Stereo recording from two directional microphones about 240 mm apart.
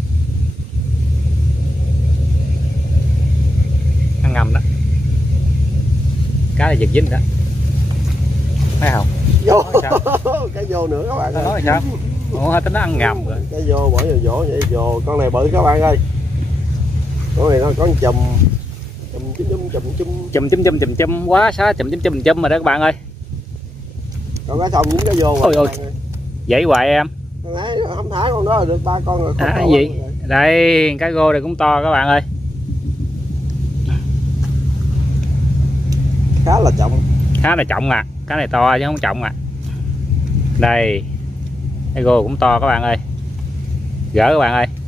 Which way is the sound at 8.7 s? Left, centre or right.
Centre.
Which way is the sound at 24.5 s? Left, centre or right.
Centre.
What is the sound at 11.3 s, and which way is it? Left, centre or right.
Speech, centre.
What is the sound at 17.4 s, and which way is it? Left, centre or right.
Speech, centre.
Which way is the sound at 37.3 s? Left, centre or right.
Centre.